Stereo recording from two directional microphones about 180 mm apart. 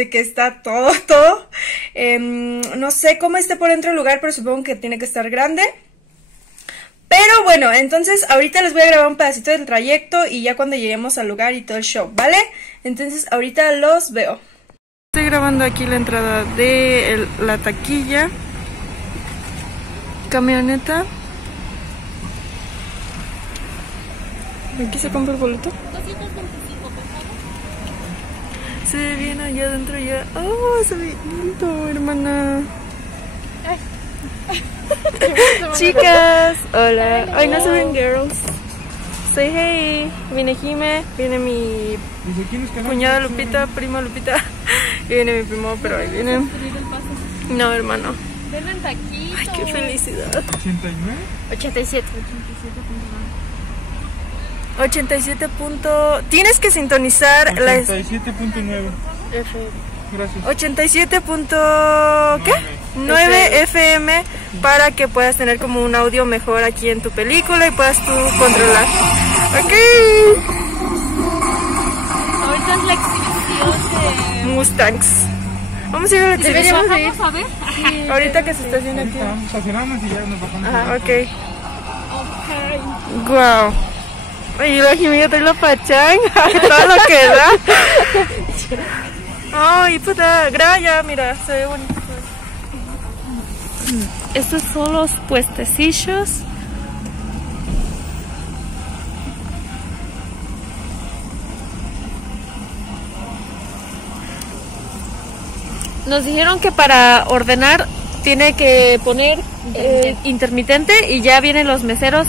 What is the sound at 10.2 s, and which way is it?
Speech, 10° right (ahead or behind).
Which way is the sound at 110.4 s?
5° right (ahead or behind).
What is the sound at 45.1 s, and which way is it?
Speech, 10° right (ahead or behind).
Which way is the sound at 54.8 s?
15° right (ahead or behind).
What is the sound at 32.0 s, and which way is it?
Speech, 15° right (ahead or behind).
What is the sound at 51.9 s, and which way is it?
Speech, 25° left (ahead or behind).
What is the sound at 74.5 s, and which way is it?
Speech, centre (ahead or behind).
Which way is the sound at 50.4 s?
20° left (ahead or behind).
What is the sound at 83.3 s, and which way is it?
Speech, 5° right (ahead or behind).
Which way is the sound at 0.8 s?
15° right (ahead or behind).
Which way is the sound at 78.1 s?
10° right (ahead or behind).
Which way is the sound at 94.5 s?
10° right (ahead or behind).